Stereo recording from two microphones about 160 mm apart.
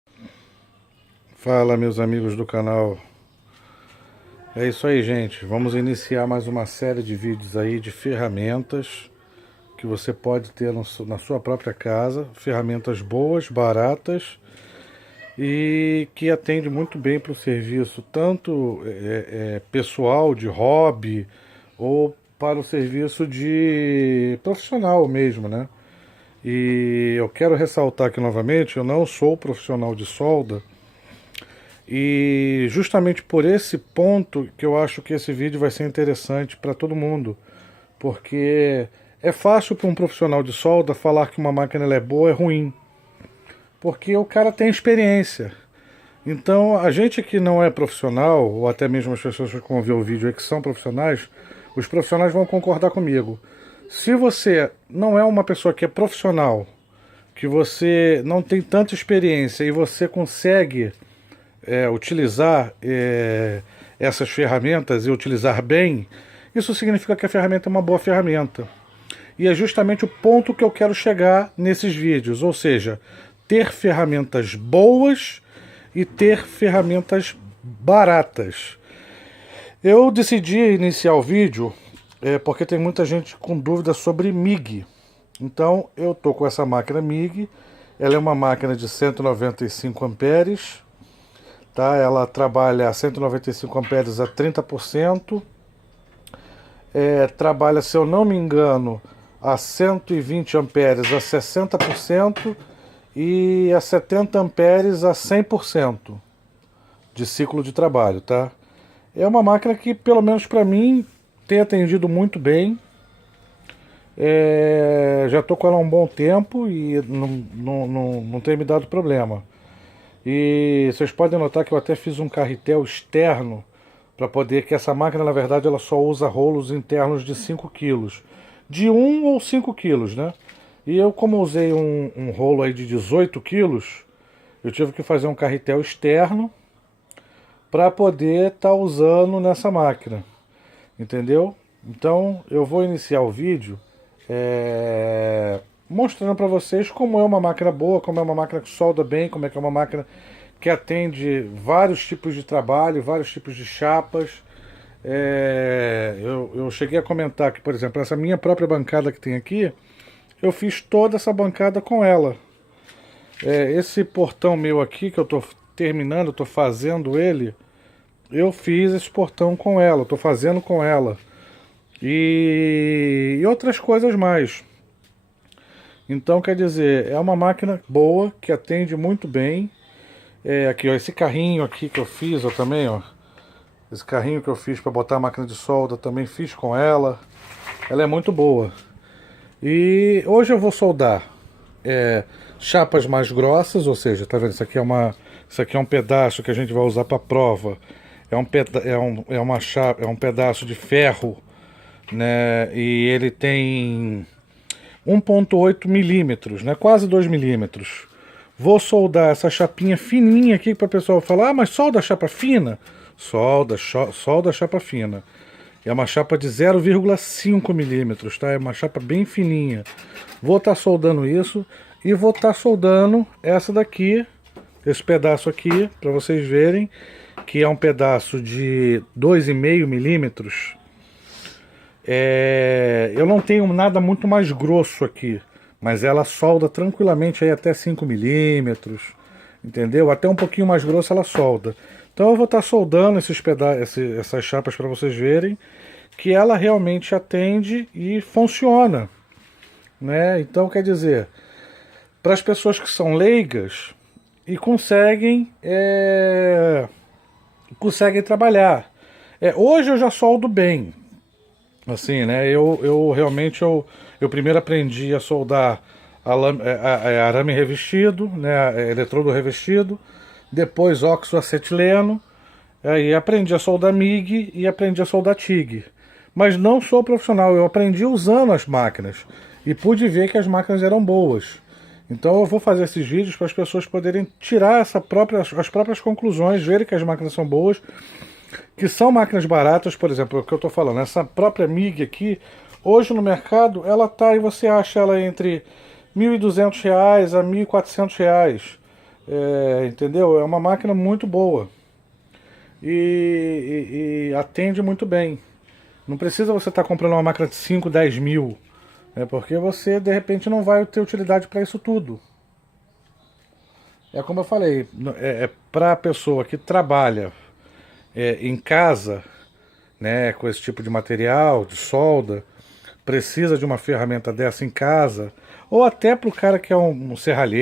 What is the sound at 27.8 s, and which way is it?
Speech, centre (ahead or behind).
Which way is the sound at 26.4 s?
10° right (ahead or behind).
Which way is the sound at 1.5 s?
Centre (ahead or behind).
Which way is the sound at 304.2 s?
10° right (ahead or behind).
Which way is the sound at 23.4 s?
20° right (ahead or behind).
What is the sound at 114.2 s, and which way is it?
Speech, 10° right (ahead or behind).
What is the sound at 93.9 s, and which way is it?
Speech, centre (ahead or behind).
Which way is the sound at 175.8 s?
Centre (ahead or behind).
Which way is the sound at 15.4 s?
5° left (ahead or behind).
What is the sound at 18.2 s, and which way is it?
Speech, 5° left (ahead or behind).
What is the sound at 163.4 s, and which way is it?
Speech, centre (ahead or behind).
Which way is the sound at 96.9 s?
5° right (ahead or behind).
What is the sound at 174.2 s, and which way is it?
Speech, 5° right (ahead or behind).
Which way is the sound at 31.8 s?
Centre (ahead or behind).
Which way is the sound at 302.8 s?
10° right (ahead or behind).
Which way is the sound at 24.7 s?
25° right (ahead or behind).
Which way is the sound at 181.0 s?
Centre (ahead or behind).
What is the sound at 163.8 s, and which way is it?
Speech, 5° right (ahead or behind).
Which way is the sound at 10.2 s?
15° right (ahead or behind).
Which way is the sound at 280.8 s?
25° right (ahead or behind).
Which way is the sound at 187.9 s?
5° right (ahead or behind).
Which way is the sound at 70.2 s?
10° right (ahead or behind).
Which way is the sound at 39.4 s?
Centre (ahead or behind).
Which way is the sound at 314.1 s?
25° right (ahead or behind).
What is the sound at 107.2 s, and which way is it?
Speech, centre (ahead or behind).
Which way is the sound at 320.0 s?
15° right (ahead or behind).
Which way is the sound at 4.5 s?
Centre (ahead or behind).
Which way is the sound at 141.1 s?
5° right (ahead or behind).